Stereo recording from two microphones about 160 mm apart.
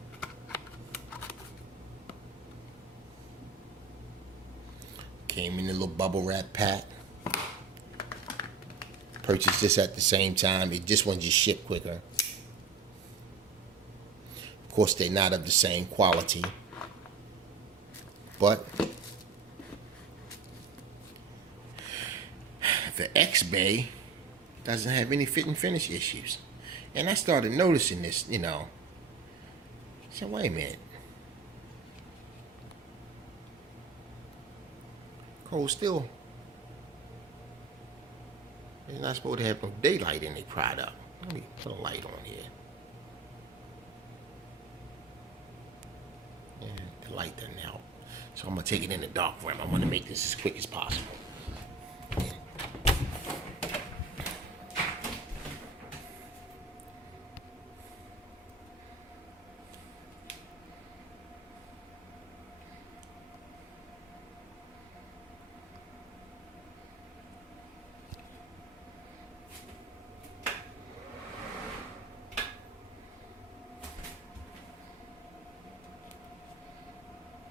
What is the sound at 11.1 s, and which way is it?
Speech, 30° right (ahead or behind).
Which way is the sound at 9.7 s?
20° right (ahead or behind).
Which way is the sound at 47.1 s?
20° right (ahead or behind).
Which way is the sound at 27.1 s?
25° right (ahead or behind).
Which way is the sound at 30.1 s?
20° right (ahead or behind).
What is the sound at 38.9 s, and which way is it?
Speech, 20° right (ahead or behind).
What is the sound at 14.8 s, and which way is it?
Speech, 25° right (ahead or behind).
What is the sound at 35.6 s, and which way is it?
Speech, 25° right (ahead or behind).